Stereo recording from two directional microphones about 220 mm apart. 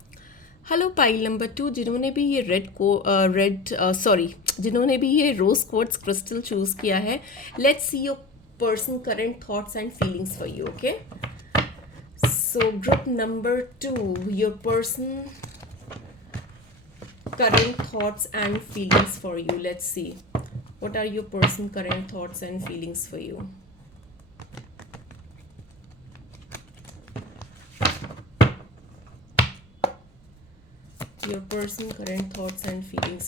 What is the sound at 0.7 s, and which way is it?
A woman's voice, 40° left (ahead or behind).